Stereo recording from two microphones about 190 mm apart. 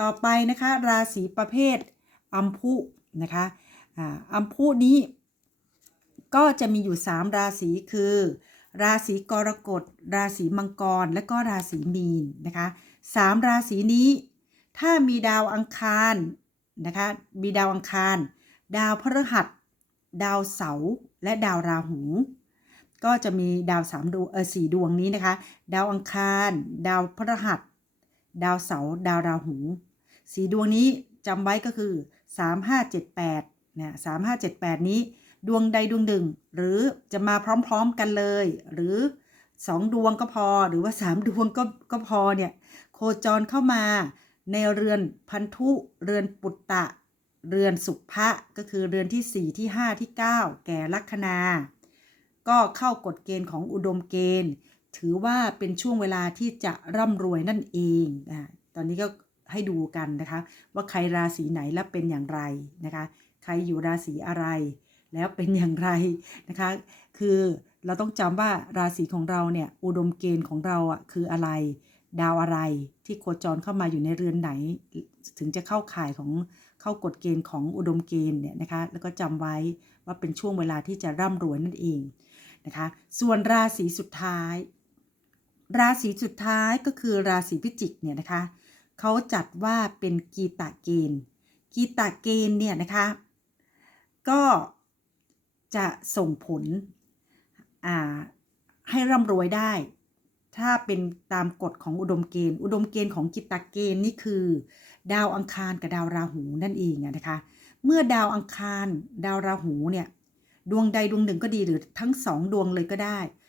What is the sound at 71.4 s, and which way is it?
Speech, 10° left (ahead or behind).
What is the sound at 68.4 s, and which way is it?
Speech, 25° right (ahead or behind).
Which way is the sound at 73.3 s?
25° right (ahead or behind).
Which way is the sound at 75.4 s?
25° right (ahead or behind).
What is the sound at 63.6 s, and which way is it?
Speech, 25° right (ahead or behind).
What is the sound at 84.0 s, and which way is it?
Speech, 10° left (ahead or behind).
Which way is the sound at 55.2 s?
25° right (ahead or behind).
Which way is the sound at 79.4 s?
10° left (ahead or behind).